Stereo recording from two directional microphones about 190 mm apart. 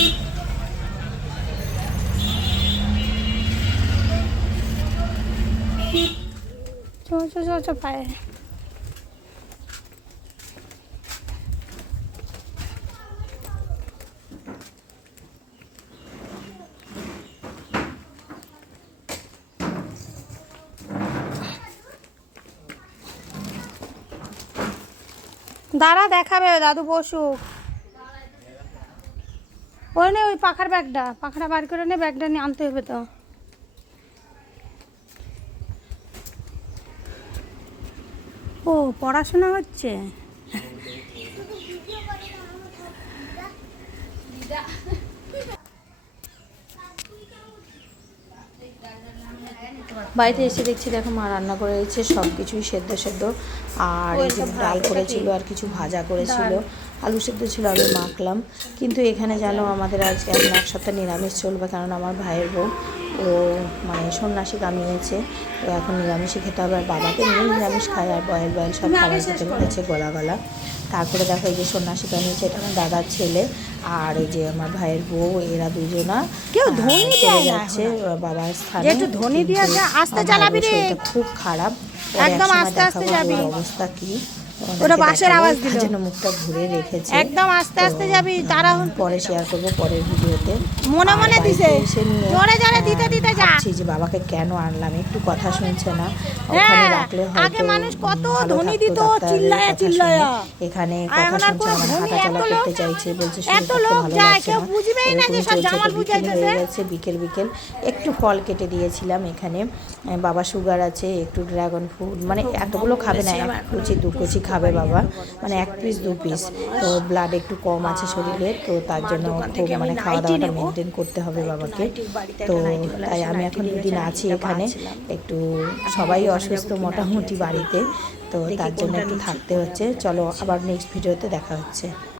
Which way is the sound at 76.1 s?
5° right (ahead or behind).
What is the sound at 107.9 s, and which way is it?
A child's voice, 5° right (ahead or behind).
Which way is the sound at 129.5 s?
Centre (ahead or behind).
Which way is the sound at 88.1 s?
Centre (ahead or behind).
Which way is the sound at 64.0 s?
5° right (ahead or behind).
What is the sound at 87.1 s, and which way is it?
Speech, centre (ahead or behind).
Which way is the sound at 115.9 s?
20° right (ahead or behind).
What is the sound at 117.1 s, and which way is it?
A woman's voice, centre (ahead or behind).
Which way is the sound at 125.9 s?
Centre (ahead or behind).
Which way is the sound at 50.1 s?
Centre (ahead or behind).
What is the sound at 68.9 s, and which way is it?
A woman's voice, 15° left (ahead or behind).